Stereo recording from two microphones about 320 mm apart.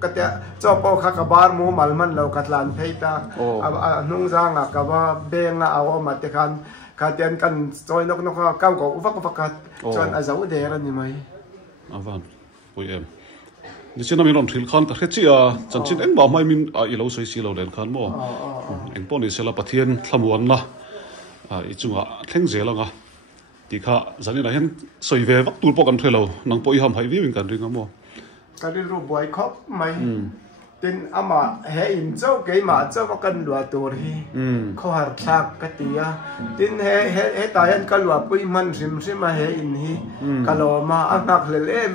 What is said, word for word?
Kata copo kakabar mo malman lau katlan peita ab nung zanga kaba benga awo matekan katian kan join nok nok kam ko uvak uvakat chuan azau der ani mai avan puem ni chena min ron thil khan ka khechia chanchin eng ba mai min a ilo soi si lo len khan mo eng poni sela pathian thlamuan la a ichunga thleng zelanga tikha zanina hen soi ve vak tur po kan thelo nang poi ham hai viwing kan ringa mo cáiรูปบวยครบไหมตินอามาเฮอินเจ้าเกยมาเจ้ากันหลัวตัวที่เขาหาทักกติยาตินเฮเฮเฮตายันกันหลัวปุยมันริมริมมาเฮอินฮีกันหลัวมาอักนักเล่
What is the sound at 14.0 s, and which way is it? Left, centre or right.
Speech, centre.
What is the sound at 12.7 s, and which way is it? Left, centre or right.
A man's voice, centre.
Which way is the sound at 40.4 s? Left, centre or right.
Centre.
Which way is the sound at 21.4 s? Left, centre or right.
Right.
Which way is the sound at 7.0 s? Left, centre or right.
Centre.